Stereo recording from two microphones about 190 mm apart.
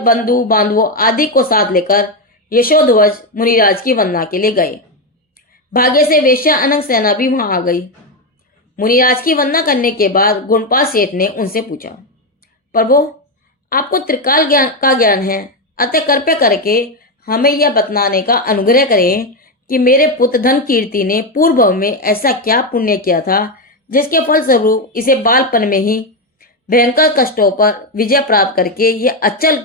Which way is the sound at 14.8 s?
50° left (ahead or behind).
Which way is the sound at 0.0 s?
50° left (ahead or behind).